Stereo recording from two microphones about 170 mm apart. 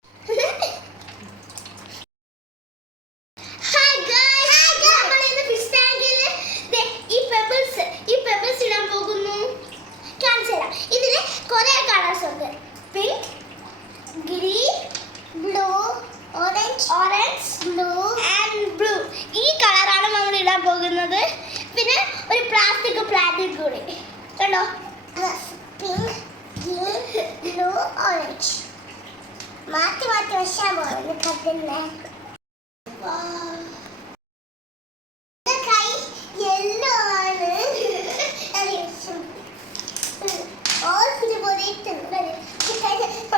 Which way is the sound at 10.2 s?
Centre (ahead or behind).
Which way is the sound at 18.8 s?
5° left (ahead or behind).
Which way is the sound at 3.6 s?
Centre (ahead or behind).